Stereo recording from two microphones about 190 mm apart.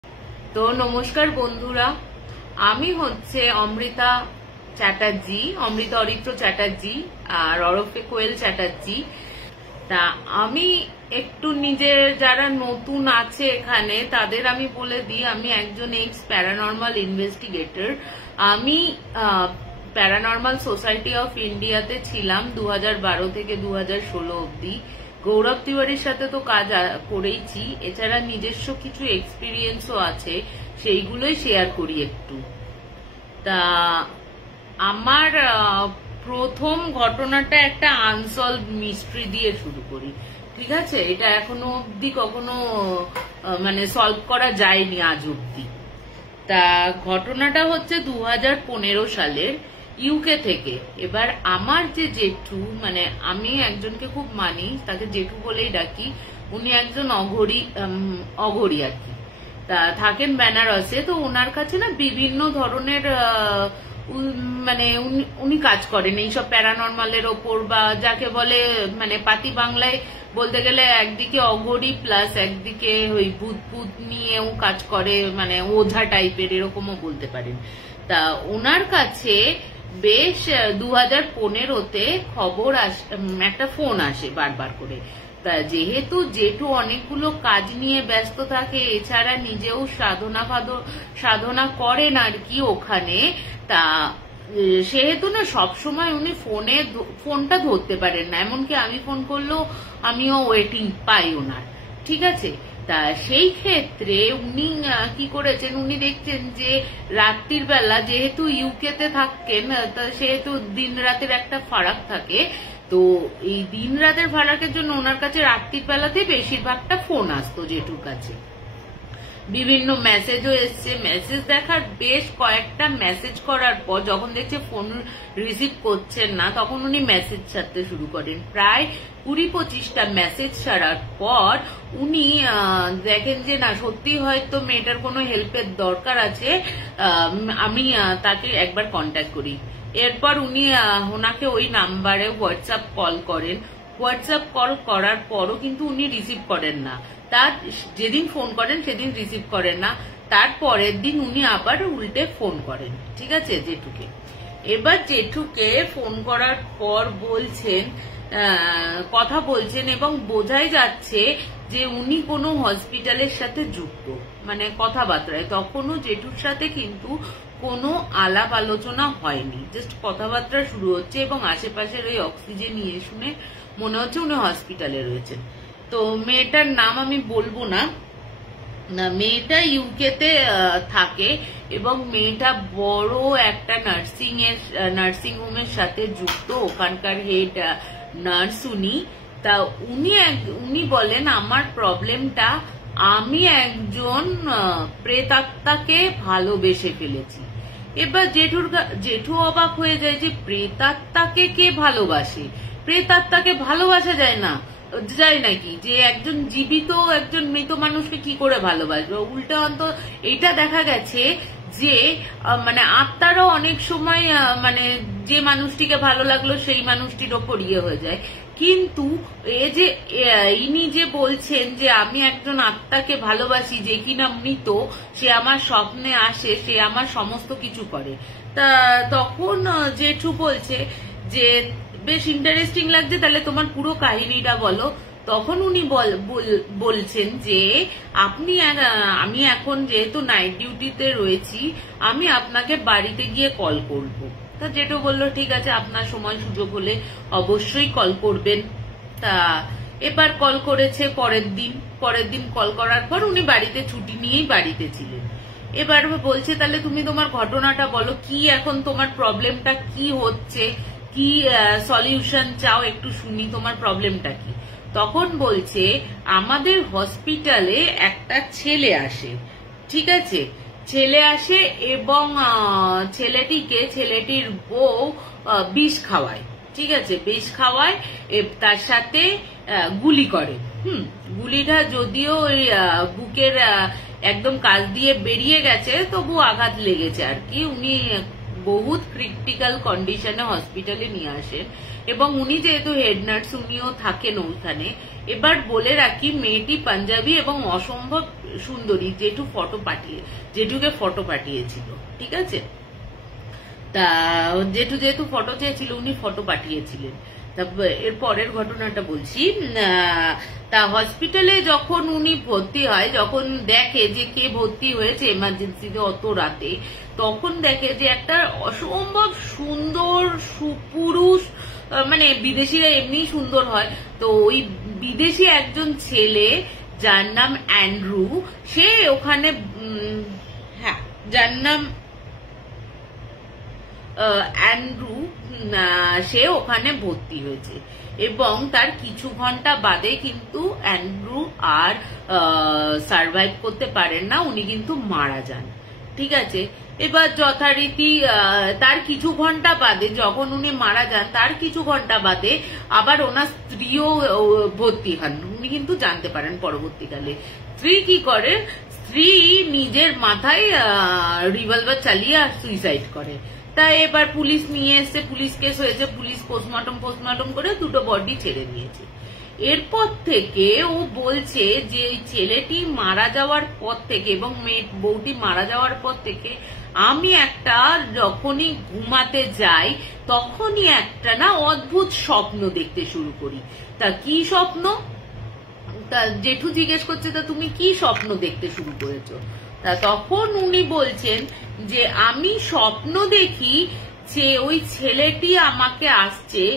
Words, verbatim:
তো নমস্কার বন্ধুরা, আমি হচ্ছে অমৃতা চ্যাটার্জি, অমৃতা অরিত্র চ্যাটার্জি আর ওরফে কোয়েল চ্যাটার্জি। তা আমি একটু নিজের যারা নতুন আছে এখানে তাদের আমি বলে দিই, আমি একজন এক্স প্যারানর্মাল ইনভেস্টিগেটর। আমি প্যারানর্মাল সোসাইটি অফ ইন্ডিয়াতে ছিলাম দু হাজার বারো থেকে দু হাজার ষোলো অব্দি। গৌরব তিওয়ারির সাথে তো কাজ করেইছি, এছাড়া নিজস্ব কিছু এক্সপিরিয়েন্সও আছে, সেইগুলোই শেয়ার করি একটু। তা আমার প্রথম ঘটনাটা একটা আনসলভ মিস্ট্রি দিয়ে শুরু করি, ঠিক আছে? এটা এখনো অব্দি কখনো মানে সলভ করা যায়নি আজ অব্দি। তা ঘটনাটা হচ্ছে দু হাজার পনেরো সালের ইউকে থেকে। এবার আমার যে জেঠু, মানে আমি একজনকে খুব মানি, তাকে জেঠু বলেই ডাকি, উনি একজন অঘরি অঘরি আর কি। তা থাকেন বেনারসে। তো ওনার কাছে না বিভিন্ন ধরনের মানে উনি কাজ করেন এইসব প্যারানর্মালের ওপর, বা যাকে বলে মানে পাতি বাংলায় বলতে গেলে একদিকে অঘরি প্লাস একদিকে ওই ভূত ভূত নিয়েও কাজ করে, মানে ওঝা টাইপের এরকমও বলতে পারেন। তা ওনার কাছে বেশ দু হাজার পনেরোতে খবর আসে, একটা ফোন আসে বারবার করে। তা যেহেতু জেঠু অনেকগুলো কাজ নিয়ে ব্যস্ত থাকে, এছাড়া নিজেও সাধনা সাধনা করেন আর কি ওখানে, তা সেহেতু না সবসময় উনি ফোনে ফোনটা ধরতে পারেন না। এমনকি আমি ফোন করলেও আমিও ওয়েটিং পাই ওনার, ঠিক আছে? তা সেই ক্ষেত্রে উনি কি করেছেন, উনি দেখছেন যে রাত্রির বেলা যেহেতু ইউকেতে থাকেন, সেহেতু দিন রাতের একটা ফারাক থাকে। তো এই দিন রাতের ফারাকের জন্য ওনার কাছে রাত্রির বেলাতে বেশিরভাগটা ফোন আসতো জেঠুর কাছে। বিভিন্ন মেসেজও এসছে। মেসেজ দেখার বেশ কয়েকটা মেসেজ করার পর যখন দেখছে ফোন রিসিভ করছেন না, তখন উনি মেসেজ ছাড়তে শুরু করেন। প্রায় কুড়ি পঁচিশটা মেসেজ ছাড়ার পর উনি দেখেন যে না, সত্যি হয়তো মেয়েটার কোনো হেল্পের দরকার আছে, আমি তাকে একবার কন্ট্যাক্ট করি। এরপর উনি ওনাকে ওই নাম্বারে হোয়াটসঅ্যাপ কল করেন। হোয়াটসঅ্যাপ কল করার পরও কিন্তু উনি রিসিভ করেন না। তার যেদিন ফোন করেন সেদিন রিসিভ করেন না, তারপরের দিন উনি আবার উল্টে ফোন করেন, ঠিক আছে, জেঠুকে। এবার জেঠুকে ফোন করার পর বলছেন, কথা বলছেন এবং বোঝাই যাচ্ছে যে উনি কোনো হসপিটালের সাথে যুক্ত, মানে কথাবার্তায়। তখনও জেঠুর সাথে কিন্তু কোনো আলাপ আলোচনা হয়নি, জাস্ট কথাবার্তা শুরু হচ্ছে এবং আশেপাশের ওই অক্সিজেন নিয়ে শুনে মনে হচ্ছে উনি হসপিটালে রয়েছেন। তো মেয়েটার নাম আমি বলবো না, মেয়েটা ইউকেতে থাকে এবং মেয়েটা বড় একটা নার্সিং এর নার্সিং হোমের সাথে যুক্ত, ওখানকার হেড নার্স উনি। তা উনি উনি বলেন আমার প্রবলেমটা, আমি একজন প্রেতাত্মাকে ভালোবেসে ফেলেছি। এবার জেঠুর জেঠু অবাক হয়ে যায় যে প্রেতাত্মাকে কে ভালোবাসে। প্রেতাত্মাকে ভালোবাসা যায় না যায় নাকি? যে একজন জীবিত একজন মৃত মানুষকে কি করে ভালোবাসবে? উল্টা অন্ত এটা দেখা গেছে যে মানে আত্মারও অনেক সময় মানে যে মানুষটিকে ভালো লাগলো সেই মানুষটির ওপর ইয়ে হয়ে যায়। কিন্তু এই যে ইনি যে বলছেন যে আমি একজন আত্মাকে ভালোবাসি যে কিনা মৃত, সে আমার স্বপ্নে আসে, সে আমার সমস্ত কিছু করে, তা তখন জেঠু বলছে যে বেশ ইন্টারেস্টিং লাগছে, তাহলে তোমার পুরো কাহিনীটা বলো। তখন উনি বলছেন যে আপনি আমি এখন যেহেতু নাইট ডিউটিতে রয়েছি, আমি আপনাকে বাড়িতে গিয়ে কল করব। তা জেঠু বললো ঠিক আছে, আপনার সময় সুযোগ হলে অবশ্যই কল করবেন। তা এবার কল করেছে পরের দিন। পরের দিন কল করার পর উনি বাড়িতে ছুটি নিয়েই বাড়িতে ছিলেন। এবার বলছে তাহলে তুমি তোমার ঘটনাটা বলো, কি এখন তোমার প্রবলেমটা কি হচ্ছে, কি সলিউশন চাও, একটু শুনি তোমার প্রবলেমটা কি। তখন বলছে আমাদের হসপিটালে একটা ছেলে আসে, ঠিক আছে, ছেলে আসে এবং ছেলেটিকে ছেলেটির বউ বিষ খাওয়ায়, ঠিক আছে, বিষ খাওয়ায়, তার সাথে গুলি করে। হুম গুলিটা যদিও ওই বুকের একদম কাছ দিয়ে বেরিয়ে গেছে, তবু আঘাত লেগেছে আর কি। উনি বহুত ক্রিটিক্যাল কন্ডিশনে হসপিটালে নিয়ে আসেন এবং উনি যেহেতু হেড নার্স, উনিও থাকেন ওইখানে। এবার বলে রাখি মেয়েটি পাঞ্জাবি এবং অসম্ভব সুন্দরী, জেঠু ফটো পাঠিয়ে জেঠুকে ফটো পাঠিয়েছিল, ঠিক আছে। তা জেঠু যেহেতু ফটো চেয়েছিল উনি ফটো পাঠিয়েছিলেন। তা এর পরের ঘটনাটা বলছি। তা হসপিটালে যখন উনি ভর্তি হয়, যখন দেখে যে কে ভর্তি হয়েছে এমার্জেন্সিতে অত রাতে, তখন দেখে যে একটা অসম্ভব সুন্দর সুপুরুষ, মানে বিদেশিরা এমনি সুন্দর হয়, তো ওই বিদেশি একজন ছেলে যার নাম অ্যান্ড্রু, সে ওখানে হ্যাঁ যার নাম অ্যান্ড্রু, সে ওখানে ভর্তি হয়েছে এবং তার কিছু ঘন্টা বাদে কিন্তু অ্যান্ড্রু আর সার্ভাইভ করতে পারেন না, উনি কিন্তু মারা যান, ঠিক আছে। এবার যথারীতি তার কিছু ঘন্টা বাদে যখন উনি মারা যান, তার কিছু ঘন্টা বাদে আবার ওনার স্ত্রীও ভর্তি হন, উনি কিন্তু জানতে পারেন পরবর্তীকালে। স্ত্রী কি করে, স্ত্রী নিজের মাথায় রিভলভার চালিয়ে সুইসাইড করে। তাই এবার পুলিশ নিয়ে এসছে, পুলিশ কেস হয়েছে, পুলিশ পোস্টমর্টম পোস্টমর্টম করে দুটো বডি ছেড়ে দিয়েছে। এরপর থেকে ও বলছে যে ছেলেটি মারা যাওয়ার পর থেকে এবং মেয়ে বউটি মারা যাওয়ার পর থেকে আমি একটা যখনই ঘুমাতে যাই তখনই একটা না অদ্ভুত স্বপ্ন দেখতে শুরু করি। তা কি স্বপ্ন? তা জেঠু জিজ্ঞেস করছে তা তুমি কি স্বপ্ন দেখতে শুরু করেছো? তা তখন উনি বলছেন যে আমি স্বপ্ন দেখি যে ওই ছেলেটি আমাকে আসছে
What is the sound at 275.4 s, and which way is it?
Speech, 10° left (ahead or behind).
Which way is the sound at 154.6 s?
10° left (ahead or behind).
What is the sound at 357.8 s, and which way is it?
A woman's voice, 10° left (ahead or behind).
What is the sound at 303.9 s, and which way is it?
Speech, 5° left (ahead or behind).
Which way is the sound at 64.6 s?
10° left (ahead or behind).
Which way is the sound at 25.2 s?
10° left (ahead or behind).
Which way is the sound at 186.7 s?
10° left (ahead or behind).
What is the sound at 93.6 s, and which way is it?
A woman's voice, 10° left (ahead or behind).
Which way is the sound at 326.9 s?
10° left (ahead or behind).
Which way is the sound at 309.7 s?
Centre (ahead or behind).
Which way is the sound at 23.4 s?
10° left (ahead or behind).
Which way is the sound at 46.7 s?
Centre (ahead or behind).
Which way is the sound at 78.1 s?
5° left (ahead or behind).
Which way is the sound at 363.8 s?
10° left (ahead or behind).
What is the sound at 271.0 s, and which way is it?
Speech, 10° left (ahead or behind).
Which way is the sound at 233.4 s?
10° left (ahead or behind).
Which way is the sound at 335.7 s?
10° left (ahead or behind).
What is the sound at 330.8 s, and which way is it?
A woman's voice, centre (ahead or behind).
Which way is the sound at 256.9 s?
10° left (ahead or behind).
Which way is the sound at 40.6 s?
15° left (ahead or behind).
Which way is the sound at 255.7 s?
10° left (ahead or behind).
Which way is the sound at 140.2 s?
10° left (ahead or behind).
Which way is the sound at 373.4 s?
10° left (ahead or behind).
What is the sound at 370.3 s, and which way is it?
A woman's voice, 10° left (ahead or behind).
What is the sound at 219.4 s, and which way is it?
A woman's voice, 10° left (ahead or behind).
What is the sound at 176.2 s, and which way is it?
A man's voice, 10° left (ahead or behind).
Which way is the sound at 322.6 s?
10° left (ahead or behind).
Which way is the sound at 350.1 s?
10° left (ahead or behind).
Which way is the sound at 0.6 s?
10° left (ahead or behind).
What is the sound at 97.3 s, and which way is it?
A woman's voice, 10° left (ahead or behind).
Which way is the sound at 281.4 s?
10° left (ahead or behind).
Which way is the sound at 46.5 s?
Centre (ahead or behind).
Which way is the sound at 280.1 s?
10° left (ahead or behind).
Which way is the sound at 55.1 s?
10° left (ahead or behind).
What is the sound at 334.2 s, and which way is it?
Speech, 10° left (ahead or behind).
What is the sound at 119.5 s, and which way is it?
A woman's voice, 10° left (ahead or behind).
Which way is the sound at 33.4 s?
5° left (ahead or behind).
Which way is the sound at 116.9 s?
10° left (ahead or behind).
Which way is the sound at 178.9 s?
Centre (ahead or behind).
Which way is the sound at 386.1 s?
10° left (ahead or behind).